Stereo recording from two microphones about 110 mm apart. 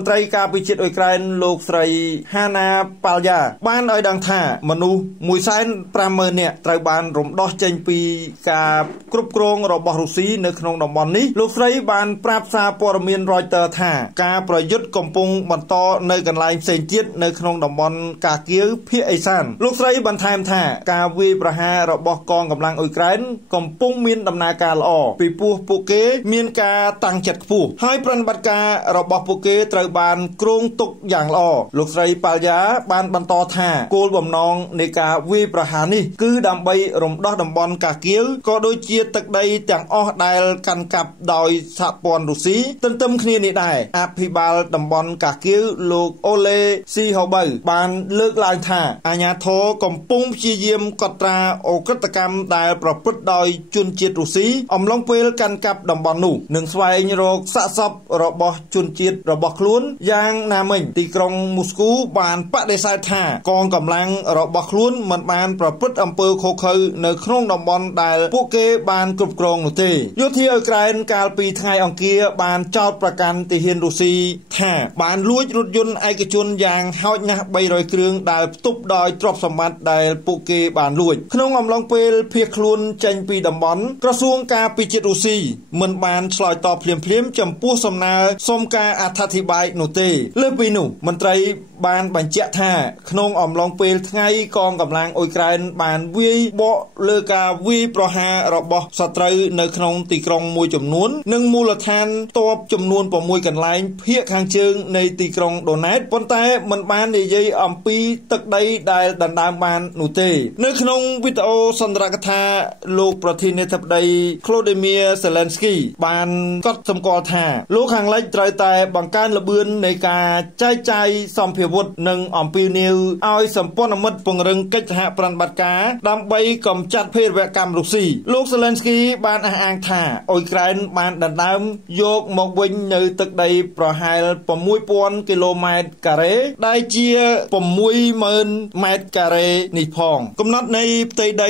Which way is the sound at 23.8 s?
20° left (ahead or behind).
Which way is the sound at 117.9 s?
40° left (ahead or behind).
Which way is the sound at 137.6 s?
40° left (ahead or behind).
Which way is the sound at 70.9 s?
35° left (ahead or behind).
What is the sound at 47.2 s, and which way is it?
Speech, 35° left (ahead or behind).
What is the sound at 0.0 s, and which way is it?
Speech, 25° left (ahead or behind).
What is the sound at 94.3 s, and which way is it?
A man's voice, 35° left (ahead or behind).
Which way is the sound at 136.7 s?
50° left (ahead or behind).